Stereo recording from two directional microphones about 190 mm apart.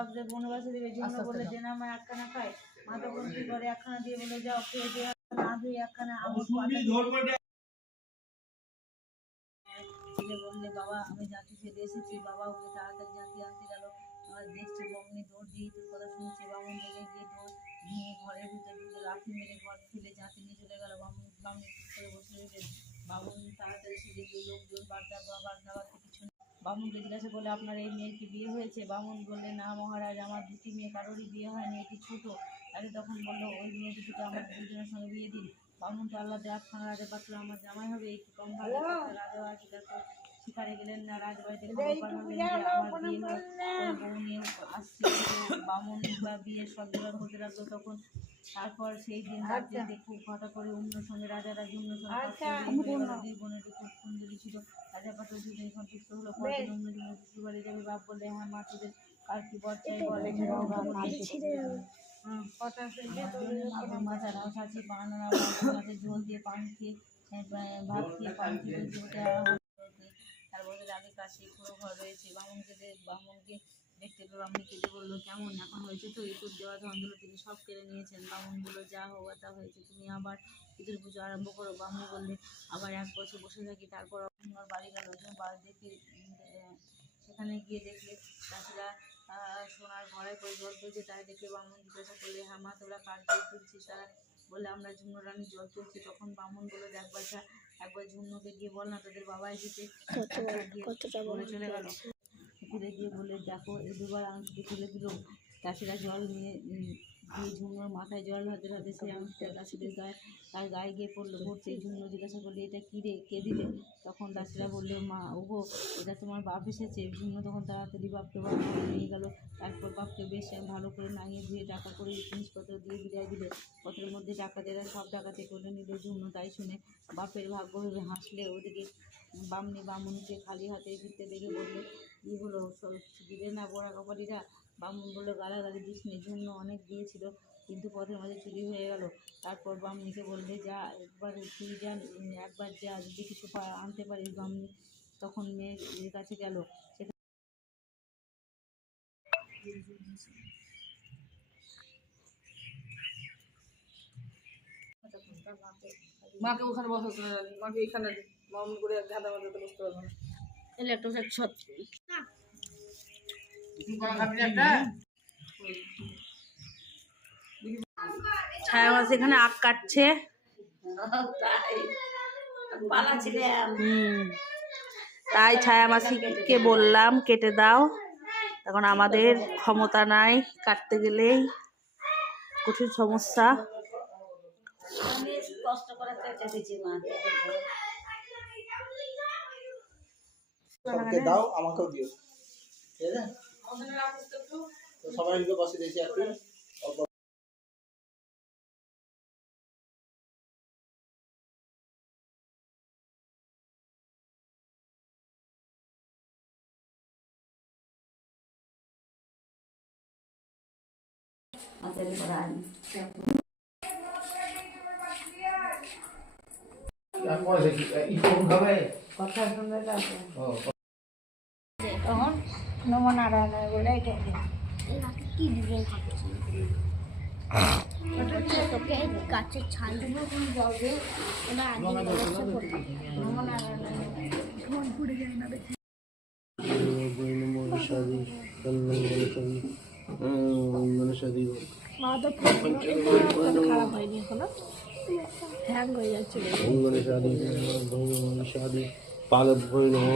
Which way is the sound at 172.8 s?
30° right (ahead or behind).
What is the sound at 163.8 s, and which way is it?
Speech, 10° left (ahead or behind).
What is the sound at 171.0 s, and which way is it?
A woman's voice, 30° right (ahead or behind).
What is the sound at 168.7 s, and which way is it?
A woman's voice, 10° right (ahead or behind).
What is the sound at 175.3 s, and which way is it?
A woman's voice, 15° right (ahead or behind).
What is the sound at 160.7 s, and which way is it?
Speech, 60° right (ahead or behind).